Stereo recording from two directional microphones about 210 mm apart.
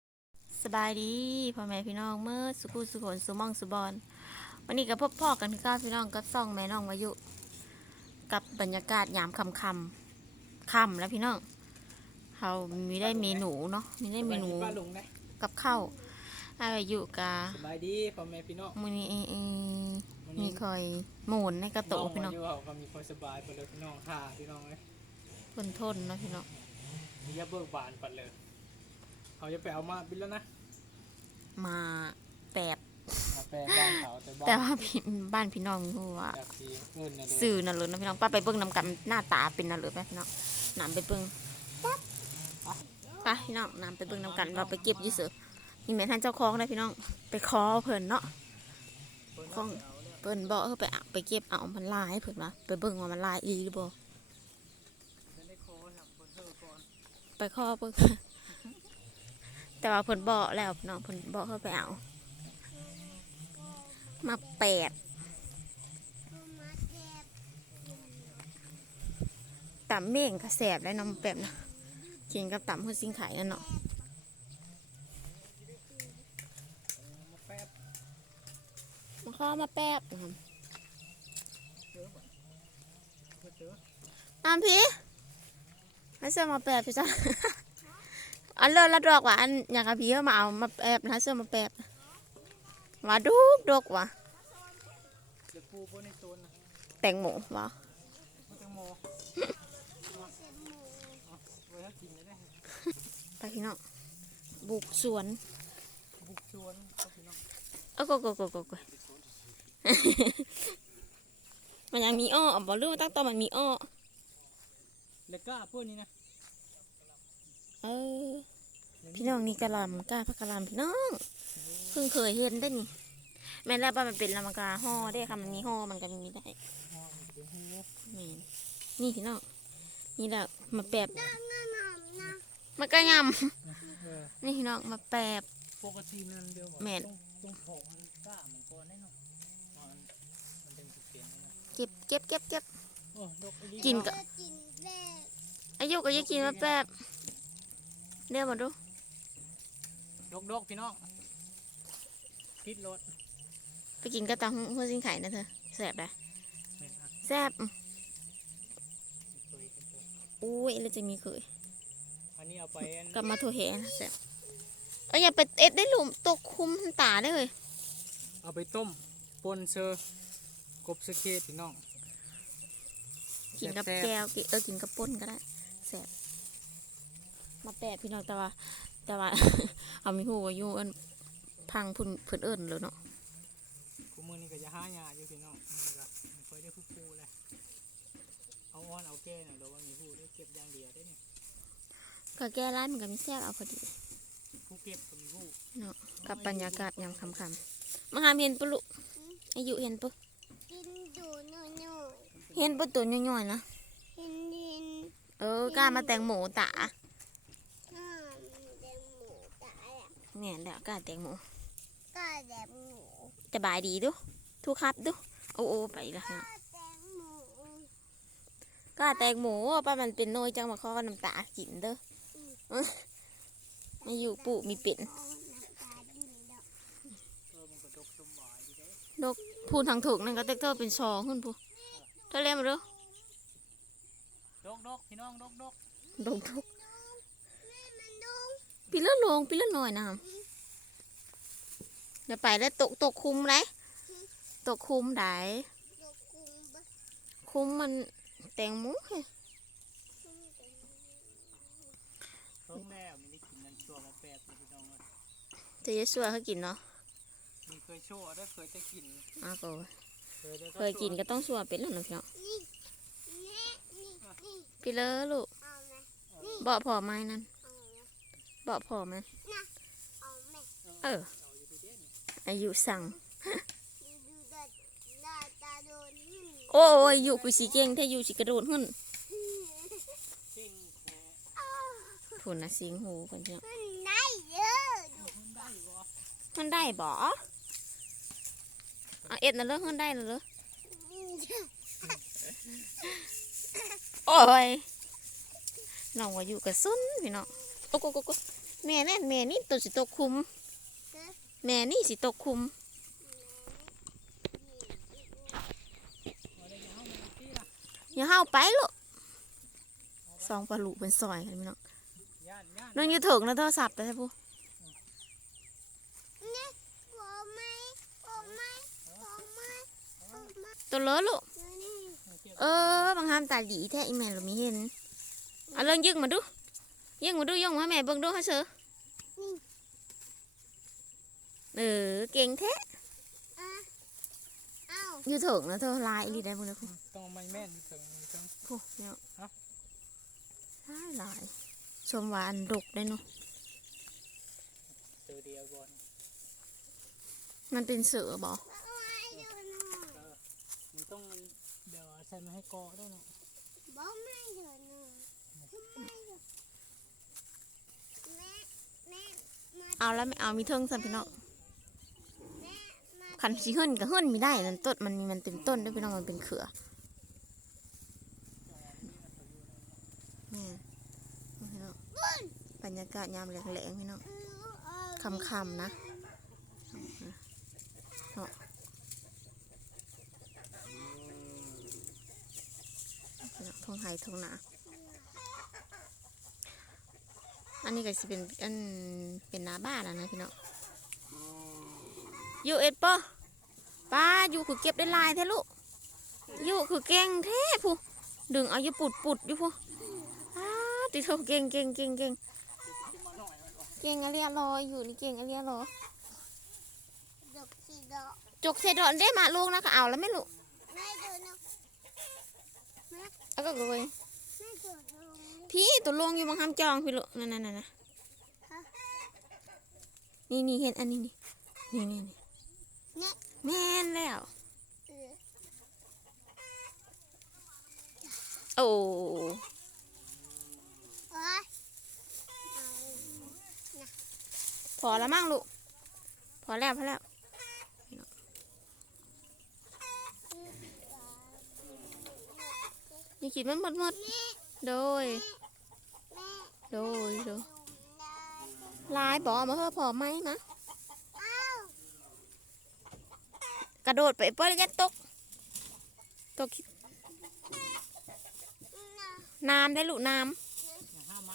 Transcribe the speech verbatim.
สบายดีพ่อแม่พี่น้องเมื่อสุขุสุขนสุมองสุบอนวันนี้กับพบพ่อกันพี่ก้าพี่น้องกับซ่องแม่น้องวายุกับบรรยากาศยามค่ำค่ำค่ำแล้วพี่น้องเขามีได้เมนูเนาะมีได้เมนูกับข้าวให้วายุกาสบายดีพ่อแม่พี่น้องมื้อนี้มีคอยหมุนในกระโตพี่น้องก็มีคนสบายไปเลยพี่น้องค่ะพี่น้องเลยคนทนเนาะพี่น้องมียาเบิกบานปัดเลยเขาจะไปเอามาบินแล้วนะมาแปดมาแปดบ้านเขาแต่บ้านแต่ว่าบ้านพี่น้องรู้ว่าสื่อนั่นเลยนะพี่น้องป้าไปเบิ้งน้ำกันหน้าตาเป็นนั่นเลยพี่น้องน้ำไปเบิ้งไปพี่น้องน้ำไปเบิ้งน้ำกันเราไปเก็บยี่สิบนี่แม่ท่านเจ้าของเลยพี่น้องไปคอเพิ่นเนาะของเพิ่นบอกเออไปไปเก็บเอามันลายเพิ่นนะไปเบิ้งว่ามันลายอีหรือบ่ไปคอเบิ้งแต่ว่าเพิ่นบอกแล้วน้องเพิ่นบอกเขาไปเอามาแปดตำเม่งกระแสบได้น้องแปบนะกินกับตำหัวซิงไข่นั่นเนาะมาข้อมาแป๊บนะครับน้ำพี่ไม่เชื่อมาแป๊บพี่จ้าอันเลิศละดอกว่ะอันอย่างกับพี่เขามาเอามาแป๊บนะเสื้อมาแป๊บว่าดุกดุกว่ะแตงโมว่ะไปพี่น้องบุกสวนบุกสวนเออโกโกโกโกโกมันยังมีอ้อบอกเรื่องว่าตั้งตัวมันมีอ้อเล็กก้าพวกนี้นะเออพี่น้องนี่กะหล่ำกล้าพักกะหล่ำพี่น้องเพิ่งเคยเห็นได้นี่แม่แล้วว่ามันเป็นลำกาห่อได้ค่ะมันมีห่อมันก็มีได้แม่นี่พี่น้องนี่แหละมาแปบมันก็ยำนี่พี่น้องมาแปบแม่เก็บเก็บเก็บเก็บกินกับอายุก็ยังกินมาแปบเดี๋ยวมาดูดกดกพี่น้องพิษรถไปกินกระตังหัวซิงไข่นะเธอแซ่บได้แซ่บอุ้ยเราจะมีเคยอันนี้เอาไปกลับมาโถแหนะแซ่บเอาอย่าไปเอ็ดได้หลุมตกคุ้มตาได้เลยเอาไปต้มปนเซอร์กบสเกตพี่น้องกินกับแก้วเออกินกับป่นก็ได้แซ่บมาแปะพี่น้องแต่ว่าแต่ว่าเอามีหูว่าอยู่อันพังพุ่นเพื่อนเอิญเลยเนาะกูมือนี่ก็จะห้าหยาอยู่พี่น้องก็ไม่ค่อยได้พูดพูเลยเอาอ้อนเอาแก่หน่อยเดี๋ยวว่ามีหูได้เก็บอย่างเดียวได้เนี่ยก็แก่ร้านมันก็มีแซ่บเอาพอดีผู้เก็บก็มีหูเนาะกับบรรยากาศยามค่ำๆมาหาเห็นปะลุอายุเห็นปะเห็นตัวน้อยๆเห็นปะตัวน้อยๆนะเห็นเห็นเออกล้ามาแต่งหมูตาเนี่ยเดี๋ยวกาแตงหมูกาแตงหมูจะบายดีดูทุกครับดูโอ้โอ้ไปละกาแตงหมูกาแตงหมูป้ามันเป็นน้อยจังมาข้อน้ำตากินเด้อมาอยู่ปู่มีเป็ดนกพูนทางถูกนั่นก็เต็กเท่าเป็นซองขึ้นพูเท่าเล่มมาดู ดกดกพี่น้องดกดกดกดกปีละลงปีละหน่อยนะเดี๋ยวไปแล้วตกตกคุมไรตกคุมได้คุมมันแตงมุ้งเหรอต้มแม่ไม่ได้กินนั่นชัวร์มาแปดพี่น้องเลยจะยัดชัวร์เขากินเนาะมีเคยชัวร์ได้เคยจะกินอ้าวก็เคยกินก็ต้องชัวร์เป็นแล้วนะพี่น้องพี่เลอลูกเบาะพอไหมนั่นเบาะพอไหมเอออายุสั่งโอ้ยอยู่กูสีเก่งถ้าอยู่สีกระโดดขึ้นผุนนะสิงหูกันเจ้ามันได้บ่เอาเอ็ดนั่นเลยมันได้นั่นเลยโอ้ยน้องว่าอยู่กับซุนพี่น้องโอ้โหโอ้แม่แน่แม่นี่ตัวสิตกคุมแม่นี่สิตกคุมอย่าเข้าไปลูกซองปลาลูกเป็นซอยกันพี่น้องน้องยืดถึงแล้วโทรศัพท์แต่ใช่ปุ๊ตัวเลิศลูกเออบางห้ามตาดีแท้อีแม่เราไม่เห็นเอาเรื่องยึกมาดูยึกมาดูย่องมาแม่เบิ่งดูฮะเสือเออเก่งแท้ยืดถึงแล้วเธอลายอีได้ปุ๊ต้องไม่แม่นยืดถึงจังปุ๊เนี่ยลายลายชมว่าอันดกได้เนาะตัวเดียวก่อนมันเป็นเสือบ่มันต้องเดี๋ยวใส่มาให้กอได้เนาะบ่ไม่เดี๋ยวเนาะเอาแล้วไม่เอามีเทิงสันพี่น้องขันสีเฮิรนกับเฮิรนไม่ได้นั่นต้นมันมันเต็มต้นได้พี่น้องมันเป็นเขือบรรยากาศยามแหลงๆพี่น้องคำๆนะทงไห้ทงหนาอันนี้ก็จะเป็นอันเป็นหน้าบ้านนะนะพี่น้องอยู่เอ็ดปะป้าอยู่คือเก็บได้ลายแท้ลูกอยู่คือเก่งแท้ผู้ดึงเอาอยู่ปุดปุดอยู่ผู้อ้าติดเท่าเก่งเก่งเก่งเก่งเก่งอะไรรออยู่นี่เก่งอะไรรอจกเสดอนได้มาลูกนะก็เอาแล้วไม่ลูกเอาก็เลยพี่ตัวลงอยู่บางคำจองพี่ลูกนั่นนั่นนั่นนี่นี่เห็นอันนี้นี่นี่นี่นี่แม่นแล้วโอ้พอแล้วมั่งลูกพอแล้วพอแล้วนี่กินมันหมดหมดโดยโดยโดยลายบ่มาเพื่อพอไหมมะกระโดดไปเปิ้ลยัดตกตกน้ำได้ลูกน้ำ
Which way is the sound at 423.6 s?
15° right (ahead or behind).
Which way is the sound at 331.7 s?
5° right (ahead or behind).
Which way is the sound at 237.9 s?
50° left (ahead or behind).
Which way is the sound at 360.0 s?
5° right (ahead or behind).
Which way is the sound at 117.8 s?
30° right (ahead or behind).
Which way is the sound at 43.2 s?
5° right (ahead or behind).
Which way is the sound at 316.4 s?
5° left (ahead or behind).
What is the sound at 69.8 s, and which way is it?
A man's voice, 10° right (ahead or behind).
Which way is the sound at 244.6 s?
15° right (ahead or behind).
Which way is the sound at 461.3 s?
30° right (ahead or behind).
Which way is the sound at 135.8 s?
45° left (ahead or behind).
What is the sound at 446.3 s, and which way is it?
Chicken, 10° left (ahead or behind).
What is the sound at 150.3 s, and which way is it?
Speech, 5° right (ahead or behind).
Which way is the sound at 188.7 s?
5° right (ahead or behind).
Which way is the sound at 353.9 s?
30° right (ahead or behind).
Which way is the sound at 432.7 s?
55° right (ahead or behind).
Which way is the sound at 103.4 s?
10° right (ahead or behind).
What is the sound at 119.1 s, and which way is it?
Speech, 15° right (ahead or behind).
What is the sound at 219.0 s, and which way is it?
Speech, 15° right (ahead or behind).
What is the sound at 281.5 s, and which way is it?
Crow, centre (ahead or behind).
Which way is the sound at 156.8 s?
10° right (ahead or behind).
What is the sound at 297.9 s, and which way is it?
Speech, 15° left (ahead or behind).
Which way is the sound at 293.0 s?
Centre (ahead or behind).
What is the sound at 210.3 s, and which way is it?
Speech, 10° right (ahead or behind).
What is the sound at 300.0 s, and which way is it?
Speech, 10° left (ahead or behind).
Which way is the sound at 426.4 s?
40° right (ahead or behind).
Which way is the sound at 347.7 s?
15° right (ahead or behind).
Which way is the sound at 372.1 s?
20° right (ahead or behind).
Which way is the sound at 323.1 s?
10° right (ahead or behind).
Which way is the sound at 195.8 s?
5° right (ahead or behind).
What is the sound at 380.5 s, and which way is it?
Chicken, 55° left (ahead or behind).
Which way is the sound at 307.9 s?
10° right (ahead or behind).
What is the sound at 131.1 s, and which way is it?
Cat, 45° left (ahead or behind).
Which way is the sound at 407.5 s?
Centre (ahead or behind).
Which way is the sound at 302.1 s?
5° right (ahead or behind).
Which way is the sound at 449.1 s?
10° right (ahead or behind).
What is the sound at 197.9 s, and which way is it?
A woman's voice, 20° right (ahead or behind).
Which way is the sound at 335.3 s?
15° right (ahead or behind).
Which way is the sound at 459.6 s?
10° right (ahead or behind).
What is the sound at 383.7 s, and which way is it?
Chicken, 15° right (ahead or behind).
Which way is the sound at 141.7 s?
15° right (ahead or behind).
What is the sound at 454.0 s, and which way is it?
Speech, 15° right (ahead or behind).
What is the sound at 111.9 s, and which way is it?
A woman's voice, 25° right (ahead or behind).